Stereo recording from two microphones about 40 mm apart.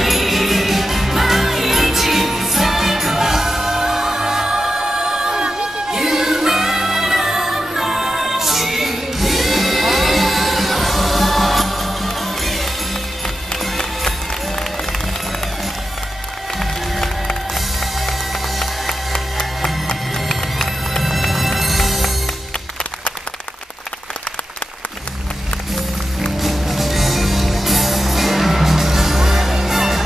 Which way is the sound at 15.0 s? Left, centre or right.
Centre.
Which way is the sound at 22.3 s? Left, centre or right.
Centre.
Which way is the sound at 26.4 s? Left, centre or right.
Centre.